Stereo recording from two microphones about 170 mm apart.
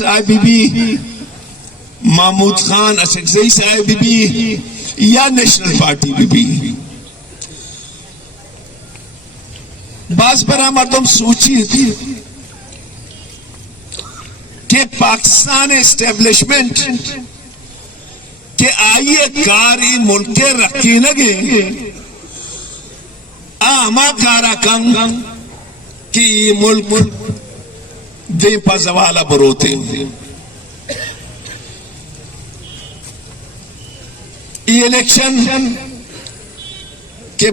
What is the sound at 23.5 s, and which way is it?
A man's voice, 50° left (ahead or behind).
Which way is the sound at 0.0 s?
50° left (ahead or behind).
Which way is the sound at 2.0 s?
45° left (ahead or behind).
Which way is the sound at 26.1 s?
50° left (ahead or behind).